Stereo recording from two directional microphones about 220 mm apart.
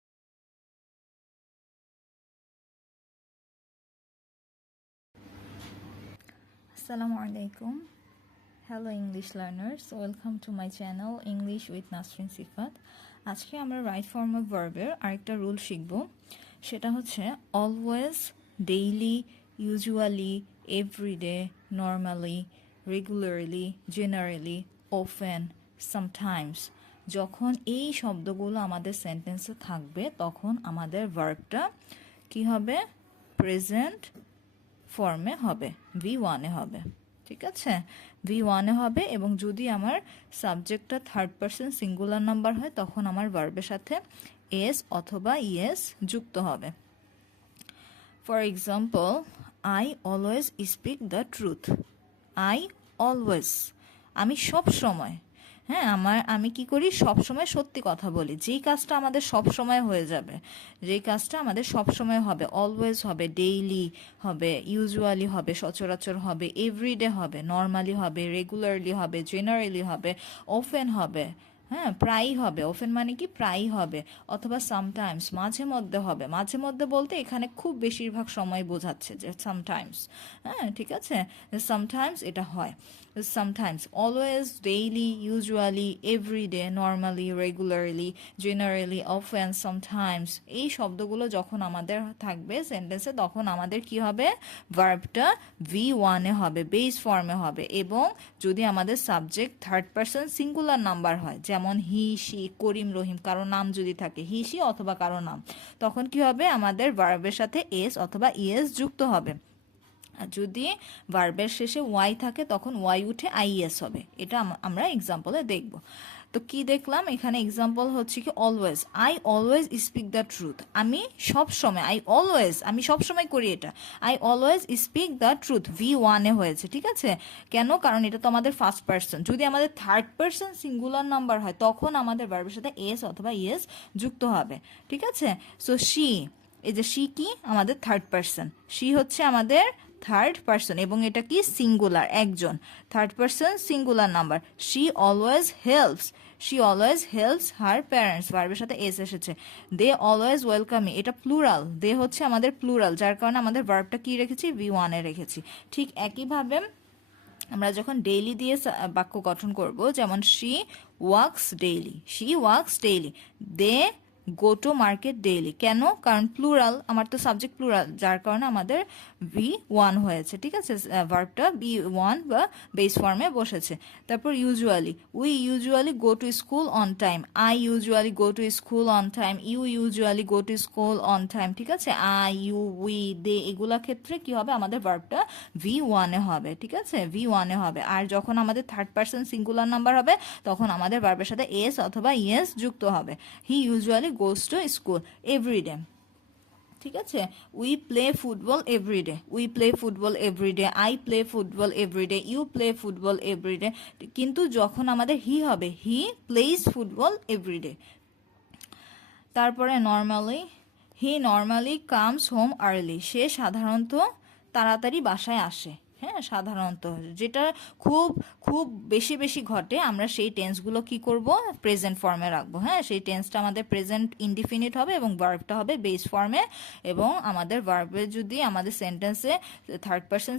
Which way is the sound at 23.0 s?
30° left (ahead or behind).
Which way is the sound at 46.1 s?
35° left (ahead or behind).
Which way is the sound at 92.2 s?
30° left (ahead or behind).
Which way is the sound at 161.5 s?
35° left (ahead or behind).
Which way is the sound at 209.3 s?
30° left (ahead or behind).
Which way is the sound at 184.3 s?
25° left (ahead or behind).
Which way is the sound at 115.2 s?
35° left (ahead or behind).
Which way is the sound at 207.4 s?
30° left (ahead or behind).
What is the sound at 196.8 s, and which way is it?
A woman's voice, 25° left (ahead or behind).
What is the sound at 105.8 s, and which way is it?
A woman's voice, 40° left (ahead or behind).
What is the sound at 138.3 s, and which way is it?
A woman's voice, 35° left (ahead or behind).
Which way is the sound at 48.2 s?
35° left (ahead or behind).